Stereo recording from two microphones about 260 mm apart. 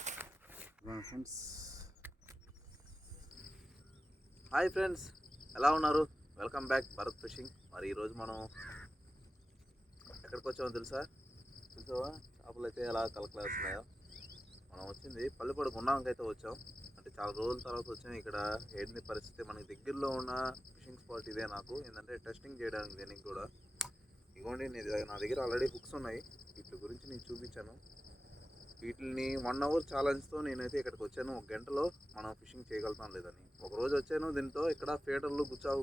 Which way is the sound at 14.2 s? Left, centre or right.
Right.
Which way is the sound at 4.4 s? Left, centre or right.
Centre.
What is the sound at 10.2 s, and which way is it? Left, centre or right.
Speech, centre.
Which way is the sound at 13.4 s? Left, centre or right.
Right.